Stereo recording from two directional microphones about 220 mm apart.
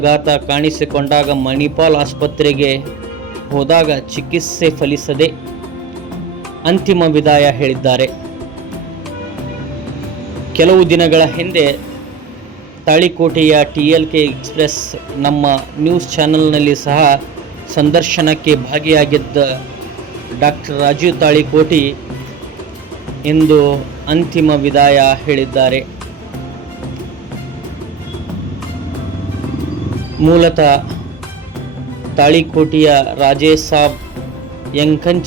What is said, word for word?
ಆಘಾತ ಕಾಣಿಸಿಕೊಂಡಾಗ ಮಣಿಪಾಲ್ ಆಸ್ಪತ್ರೆಗೆ ಹೋದಾಗ ಚಿಕಿತ್ಸೆ ಫಲಿಸದೆ ಅಂತಿಮ ವಿದಾಯ ಹೇಳಿದ್ದಾರೆ. ಕೆಲವು ದಿನಗಳ ಹಿಂದೆ ತಾಳಿಕೋಟೆಯ ಟಿ ಎಲ್ ಕೆ ಎಕ್ಸ್ಪ್ರೆಸ್ ನಮ್ಮ ನ್ಯೂಸ್ ಚಾನೆಲ್ನಲ್ಲಿ ಸಹ ಸಂದರ್ಶನಕ್ಕೆ ಭಾಗಿಯಾಗಿದ್ದ ಡಾಕ್ಟರ್ ರಾಜೀವ್ ತಾಳಿಕೋಟಿ ಇಂದು ಅಂತಿಮ ವಿದಾಯ ಹೇಳಿದ್ದಾರೆ. ಮೂಲತಃ ತಾಳಿಕೋಟೆಯ ರಾಜೇಶ್ ಸಾಬ್ ಯಂಕಂಚಿ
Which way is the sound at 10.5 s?
40° right (ahead or behind).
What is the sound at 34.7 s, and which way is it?
Speech, 40° right (ahead or behind).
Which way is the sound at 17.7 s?
40° right (ahead or behind).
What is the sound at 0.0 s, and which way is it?
Speech, 40° right (ahead or behind).